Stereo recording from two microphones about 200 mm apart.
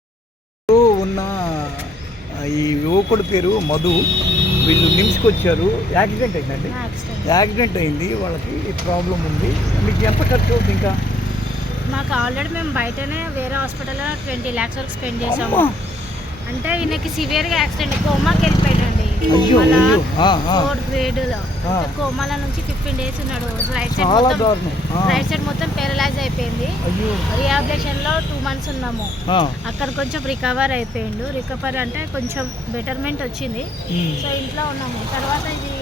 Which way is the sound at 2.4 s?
15° left (ahead or behind).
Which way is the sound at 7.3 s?
20° left (ahead or behind).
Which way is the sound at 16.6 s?
5° right (ahead or behind).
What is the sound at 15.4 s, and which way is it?
Speech, 10° left (ahead or behind).